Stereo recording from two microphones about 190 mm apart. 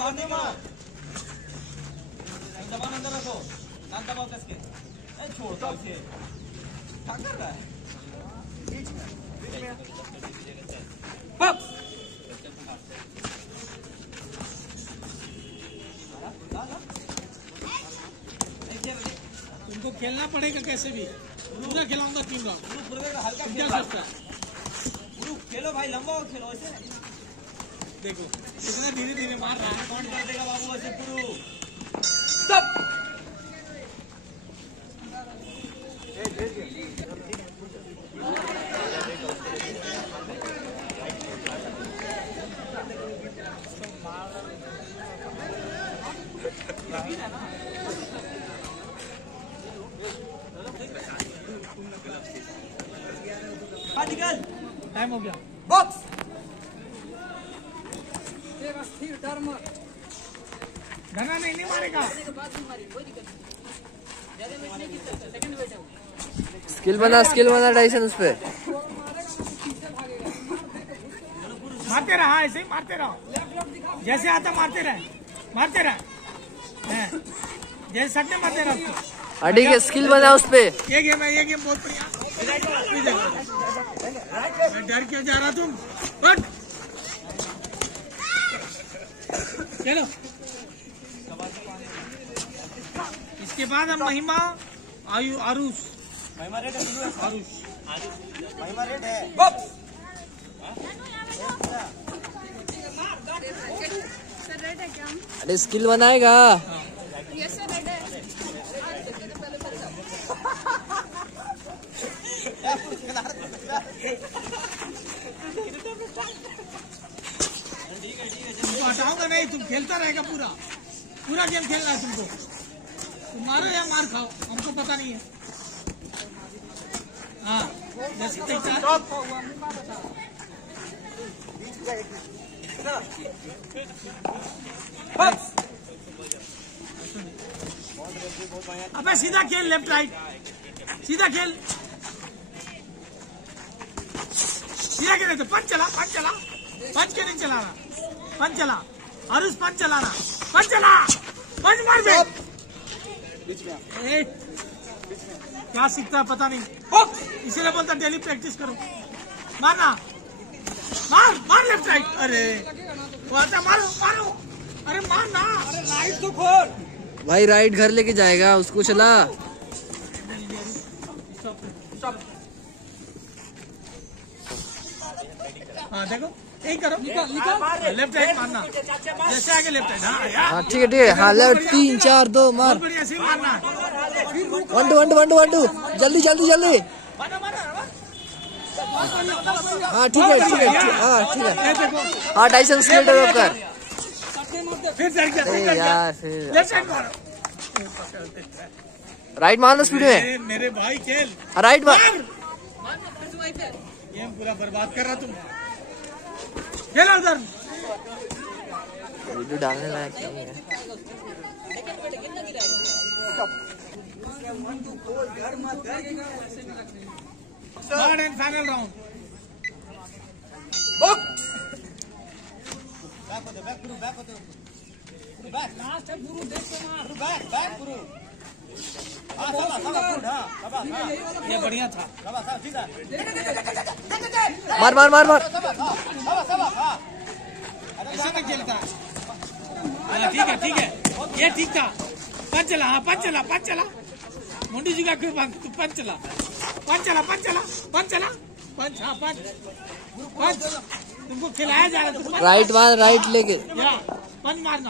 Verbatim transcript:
जबान अंदर रखो, नाक दबाओ कसके। छोड़ दो इसे। क्या कर रहा है? बीच में, बीच में। पप। तुमको खेलना पड़ेगा कैसे भी। पूरा खिलाऊंगा तीन राउंड। पूरे हल्का क्या सोचता है? खेलो भाई, लंबा हो खेलो ऐसे। देखो कितना धीरे धीरे मार रहा है। कौन कर देगा बाबू ऐसे पुरु? स्टॉप। टाइम हो गया। बॉक्स घना नहीं नहीं मारेगा। स्किल बना स्किल बना डाइसन उस पे मारते रहा, ऐसे ही मारते रहो। जैसे आता मारते रहे, मारते रहे। जैसे सटने मारते रहो। ठीक है, स्किल बना उस पे। ये गेम है, ये गेम बहुत बढ़िया। डर क्यों जा रहा तुम? बट चलो, इसके बाद हम महिमा आयु आरुष महिमा रेड है। आरुष महिमा रेड है। बॉक्स सर रेड है क्या? अरे स्किल बनाएगा। यस सर रेड है। तुमको हटाऊंगा नहीं, तुम खेलता रहेगा। पूरा पूरा गेम खेलना है तुमको। तुम मारो या मार खाओ, हमको पता नहीं है। हाँ अबे सीधा खेल, लेफ्ट राइट सीधा खेल। सीधा खेल तो पंच चला, पंच चला, पंच के नहीं चला रहा। पंच चला आरुष, पंच चला रहा। पंच चला, पंच मार दे। क्या सीखता है पता नहीं। इसीलिए बोलता डेली प्रैक्टिस करो। मारना, मार मार लेफ्ट राइट। अरे मारो मारो। अरे मारना। अरे राइट तो खोल भाई। राइट घर लेके जाएगा उसको। चला हाँ देखो, यही करो। लेफ्ट राइट मारना, जैसे आगे लेफ्ट राइट। हाँ ठीक है ठीक है। हाँ लेफ्ट, तीन चार दो मार। बढ़िया से मारना। One two one two one two one two. जल्दी जल्दी जल्दी। हाँ ठीक है ठीक है। हाँ ठीक है। हाँ डाइसन स्किल डेवलप कर। यार फिर राइट मारना स्पीड में। मेरे भाई खेल राइट मार। गेम पूरा बर्बाद कर रहा तुम। खेलो उधर। वीडियो डालने लायक नहीं है। Third and final round. Back होते बैक पुरु बैक होते बैक लास्ट है पुरु। देख के मार बैक बैक पुरु। हां चला चला गुड। हां ये बढ़िया था। ठीक है, मार मार मार मार। ऐसा नहीं खेलता। ठीक है ठीक है, ये ठीक था। पंच चला। हाँ पंच चला, पंच चला। मुंडी जी का क्यों पंच? तू पंच चला, पंच चला, पंच चला, पंच चला, पंच। हाँ पंच पंच। तुमको खिलाया जा रहा है। राइट मार, राइट लेके पंच मारना।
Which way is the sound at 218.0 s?
55° right (ahead or behind).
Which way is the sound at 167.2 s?
50° right (ahead or behind).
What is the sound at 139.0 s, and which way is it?
Speech, 85° right.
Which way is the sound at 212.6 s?
60° right (ahead or behind).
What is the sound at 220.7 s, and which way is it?
Music, 60° right (ahead or behind).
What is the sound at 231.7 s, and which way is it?
Speech, 55° right (ahead or behind).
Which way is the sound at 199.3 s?
5° left (ahead or behind).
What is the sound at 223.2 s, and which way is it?
Speech, 25° left (ahead or behind).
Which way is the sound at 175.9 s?
65° right (ahead or behind).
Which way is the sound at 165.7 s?
25° right (ahead or behind).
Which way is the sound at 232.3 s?
10° left (ahead or behind).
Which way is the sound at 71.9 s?
45° right (ahead or behind).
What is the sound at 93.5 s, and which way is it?
Speech, 85° right.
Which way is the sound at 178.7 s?
30° right (ahead or behind).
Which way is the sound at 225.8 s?
35° right (ahead or behind).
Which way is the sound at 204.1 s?
45° right (ahead or behind).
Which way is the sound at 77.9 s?
45° right (ahead or behind).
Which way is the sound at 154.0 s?
85° right.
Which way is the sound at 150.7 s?
85° right.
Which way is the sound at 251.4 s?
65° right (ahead or behind).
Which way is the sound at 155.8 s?
85° right.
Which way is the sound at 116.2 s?
30° right (ahead or behind).